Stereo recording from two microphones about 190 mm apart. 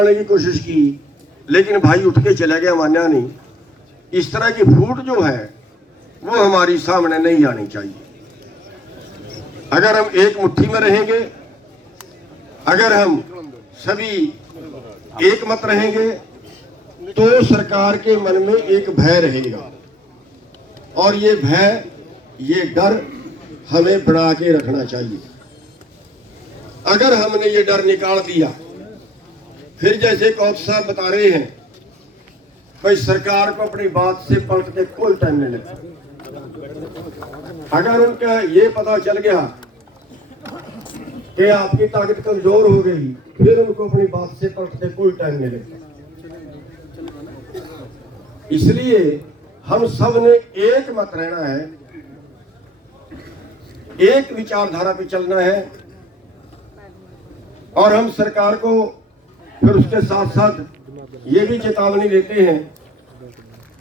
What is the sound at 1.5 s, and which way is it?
A man's voice, 5° left (ahead or behind).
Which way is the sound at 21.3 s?
40° right (ahead or behind).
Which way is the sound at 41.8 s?
60° right (ahead or behind).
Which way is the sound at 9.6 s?
Centre (ahead or behind).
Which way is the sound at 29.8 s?
50° right (ahead or behind).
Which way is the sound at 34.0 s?
55° right (ahead or behind).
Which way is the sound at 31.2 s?
50° right (ahead or behind).